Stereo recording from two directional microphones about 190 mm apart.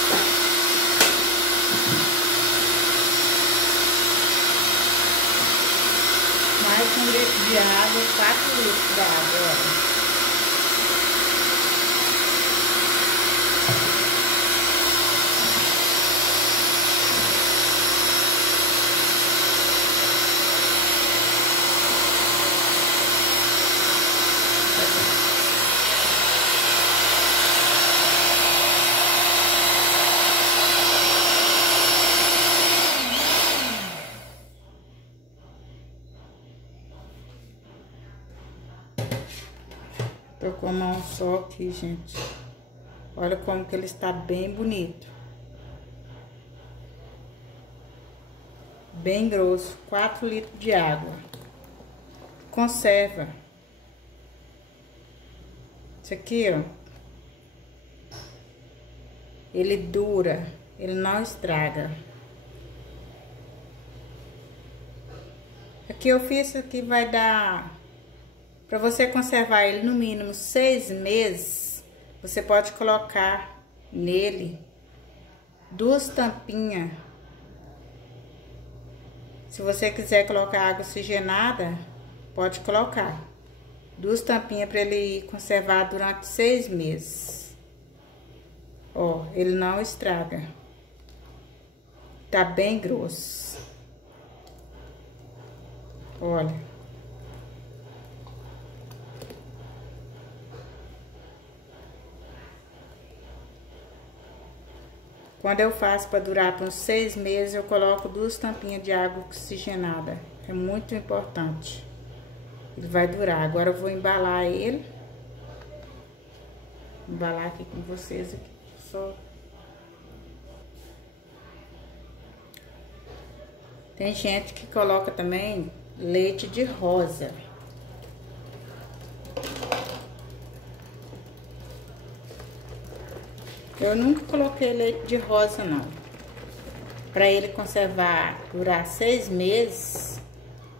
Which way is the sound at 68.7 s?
40° left (ahead or behind).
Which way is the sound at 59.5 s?
40° left (ahead or behind).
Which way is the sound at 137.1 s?
35° left (ahead or behind).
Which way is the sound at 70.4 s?
40° left (ahead or behind).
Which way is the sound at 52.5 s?
40° left (ahead or behind).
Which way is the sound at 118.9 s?
40° left (ahead or behind).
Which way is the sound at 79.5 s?
45° left (ahead or behind).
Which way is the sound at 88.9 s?
40° left (ahead or behind).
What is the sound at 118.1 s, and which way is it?
Speech, 50° left (ahead or behind).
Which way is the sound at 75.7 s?
40° left (ahead or behind).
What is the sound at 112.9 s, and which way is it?
A woman's voice, 45° left (ahead or behind).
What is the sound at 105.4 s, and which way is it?
A woman's voice, 40° left (ahead or behind).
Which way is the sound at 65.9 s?
40° left (ahead or behind).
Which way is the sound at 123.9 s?
40° left (ahead or behind).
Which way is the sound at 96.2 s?
40° left (ahead or behind).